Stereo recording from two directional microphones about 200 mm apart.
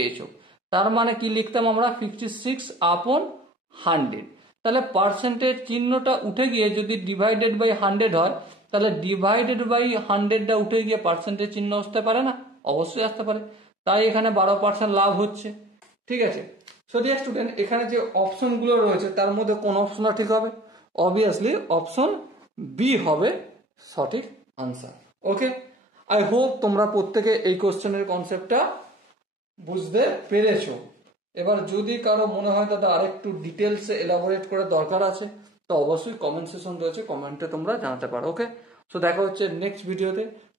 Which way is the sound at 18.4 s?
55° right (ahead or behind).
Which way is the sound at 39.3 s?
25° right (ahead or behind).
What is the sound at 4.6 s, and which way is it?
A man's voice, 25° right (ahead or behind).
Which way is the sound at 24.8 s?
40° right (ahead or behind).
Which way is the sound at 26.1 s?
30° right (ahead or behind).